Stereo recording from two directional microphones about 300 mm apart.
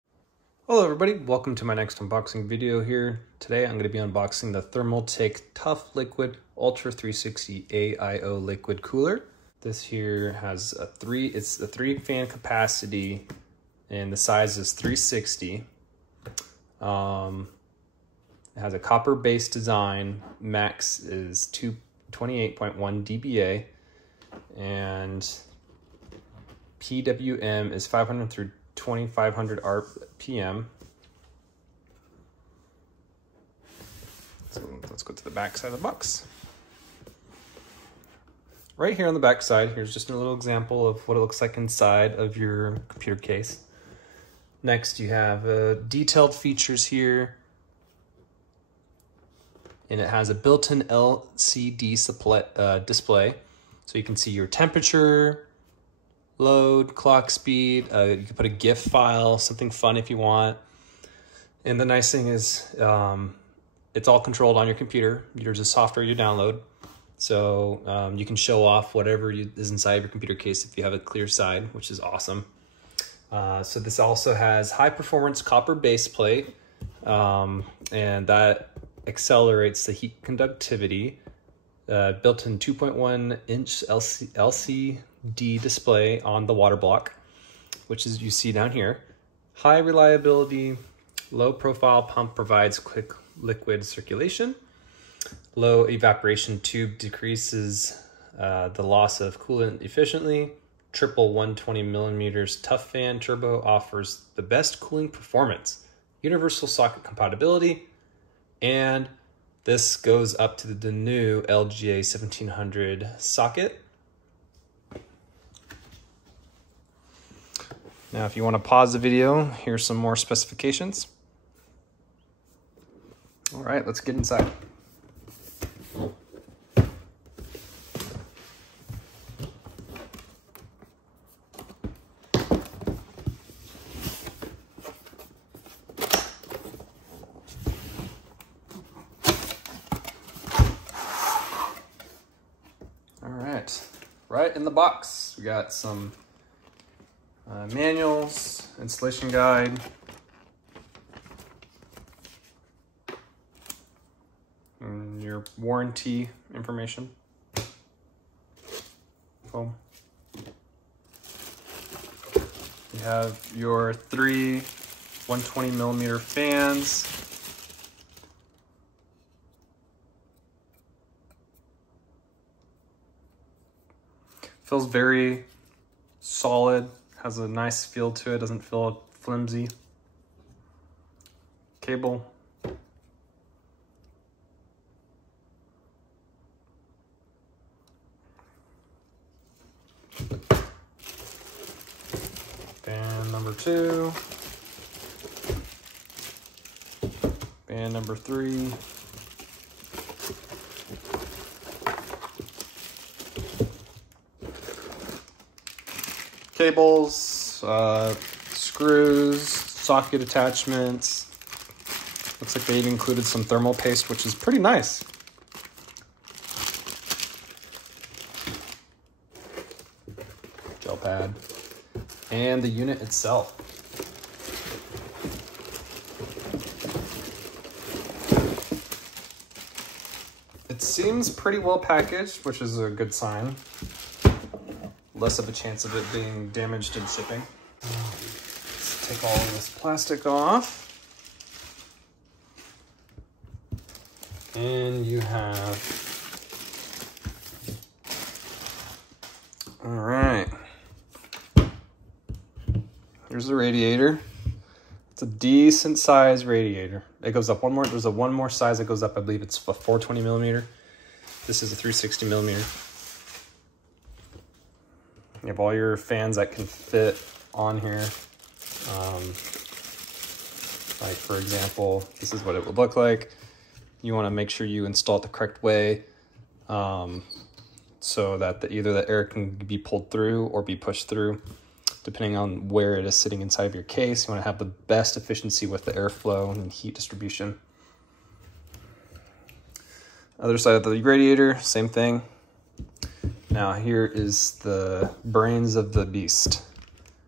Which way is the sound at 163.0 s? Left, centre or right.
Centre.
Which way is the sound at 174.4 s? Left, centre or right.
Centre.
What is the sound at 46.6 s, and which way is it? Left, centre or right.
Speech, right.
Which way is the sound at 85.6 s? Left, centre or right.
Right.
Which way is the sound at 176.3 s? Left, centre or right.
Centre.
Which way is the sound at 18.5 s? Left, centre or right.
Centre.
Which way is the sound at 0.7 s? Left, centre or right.
Centre.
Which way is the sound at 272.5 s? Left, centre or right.
Centre.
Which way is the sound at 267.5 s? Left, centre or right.
Centre.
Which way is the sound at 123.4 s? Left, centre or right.
Centre.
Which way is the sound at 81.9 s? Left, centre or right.
Right.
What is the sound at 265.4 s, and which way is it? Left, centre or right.
Speech, centre.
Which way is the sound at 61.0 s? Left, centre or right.
Right.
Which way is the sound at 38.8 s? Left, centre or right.
Centre.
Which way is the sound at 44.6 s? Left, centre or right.
Right.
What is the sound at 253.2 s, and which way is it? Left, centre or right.
Speech, centre.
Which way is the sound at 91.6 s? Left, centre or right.
Right.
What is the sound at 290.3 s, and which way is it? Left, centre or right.
Speech, centre.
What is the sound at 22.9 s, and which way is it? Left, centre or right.
Speech, centre.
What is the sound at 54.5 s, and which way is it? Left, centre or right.
Speech, right.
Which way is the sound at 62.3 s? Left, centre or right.
Right.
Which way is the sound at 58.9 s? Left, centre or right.
Right.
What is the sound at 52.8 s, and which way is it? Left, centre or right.
Speech, right.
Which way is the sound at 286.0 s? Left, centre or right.
Centre.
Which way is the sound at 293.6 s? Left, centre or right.
Centre.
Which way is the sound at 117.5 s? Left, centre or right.
Centre.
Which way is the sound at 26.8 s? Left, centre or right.
Centre.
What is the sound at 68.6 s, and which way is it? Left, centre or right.
Speech, right.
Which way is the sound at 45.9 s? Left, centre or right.
Right.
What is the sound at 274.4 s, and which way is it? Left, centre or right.
Speech, centre.